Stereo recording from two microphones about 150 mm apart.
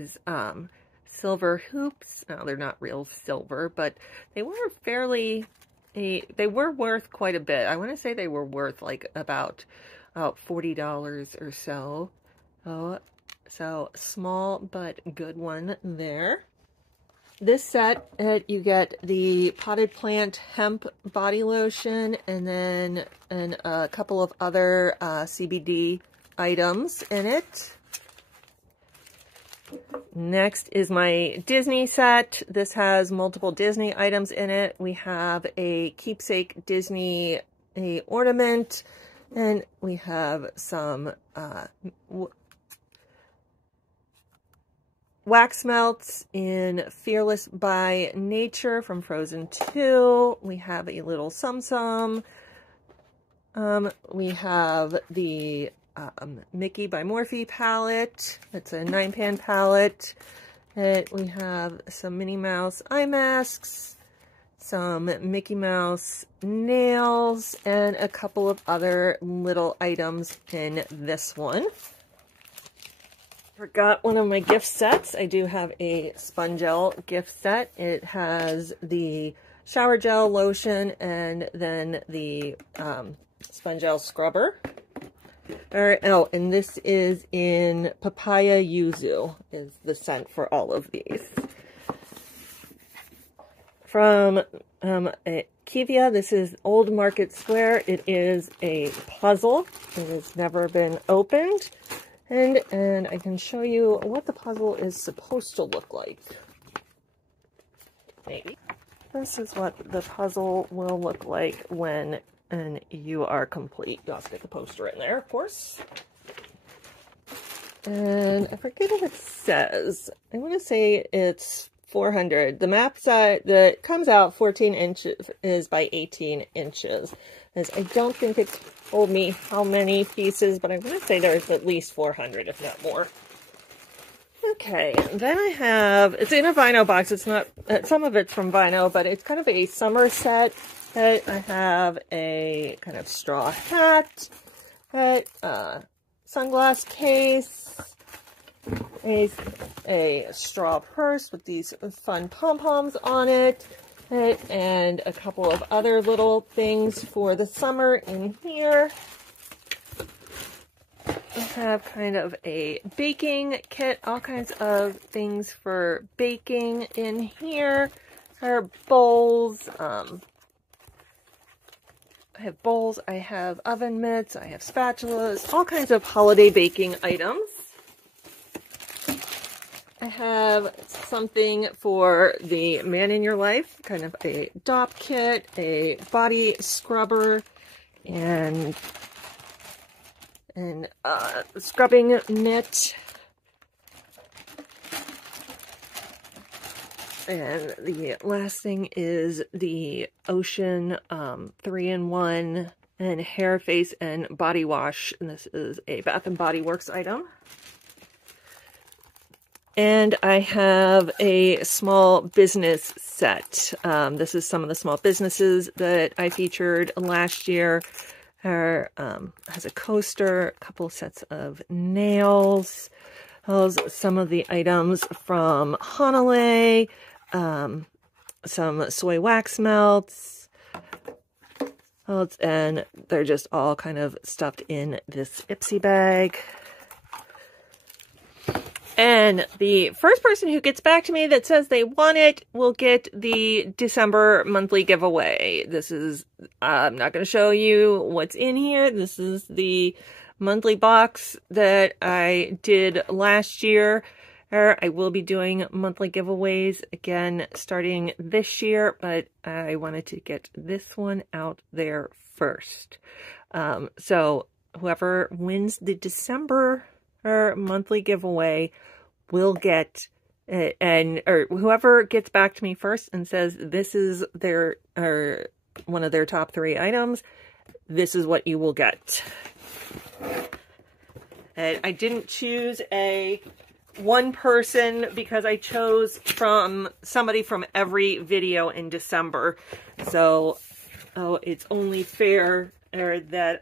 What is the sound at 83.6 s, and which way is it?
Speech, 35° left (ahead or behind).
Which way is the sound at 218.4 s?
5° left (ahead or behind).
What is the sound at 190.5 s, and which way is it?
Speech, 20° left (ahead or behind).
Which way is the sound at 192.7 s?
45° left (ahead or behind).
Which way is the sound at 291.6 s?
90° right.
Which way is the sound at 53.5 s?
15° left (ahead or behind).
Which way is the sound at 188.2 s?
Centre (ahead or behind).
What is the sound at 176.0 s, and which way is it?
Speech, 20° left (ahead or behind).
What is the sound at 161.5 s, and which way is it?
Speech, 15° left (ahead or behind).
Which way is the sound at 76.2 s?
20° left (ahead or behind).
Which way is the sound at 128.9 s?
5° right (ahead or behind).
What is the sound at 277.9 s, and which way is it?
Speech, 25° right (ahead or behind).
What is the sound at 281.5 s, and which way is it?
Speech, centre (ahead or behind).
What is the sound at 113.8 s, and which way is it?
Speech, 25° left (ahead or behind).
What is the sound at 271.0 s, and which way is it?
Speech, 15° right (ahead or behind).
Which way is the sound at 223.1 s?
Centre (ahead or behind).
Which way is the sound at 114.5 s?
40° left (ahead or behind).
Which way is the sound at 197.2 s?
20° left (ahead or behind).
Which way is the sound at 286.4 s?
Centre (ahead or behind).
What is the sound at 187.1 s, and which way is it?
Speech, 45° left (ahead or behind).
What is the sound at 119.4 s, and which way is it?
Speech, 15° left (ahead or behind).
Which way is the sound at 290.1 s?
30° right (ahead or behind).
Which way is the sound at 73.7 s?
20° left (ahead or behind).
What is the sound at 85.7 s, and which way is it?
Speech, 15° left (ahead or behind).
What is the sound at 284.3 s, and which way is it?
Speech, 5° right (ahead or behind).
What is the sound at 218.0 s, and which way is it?
Speech, 15° right (ahead or behind).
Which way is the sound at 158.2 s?
20° left (ahead or behind).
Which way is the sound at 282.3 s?
20° right (ahead or behind).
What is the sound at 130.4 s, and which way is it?
Speech, 45° left (ahead or behind).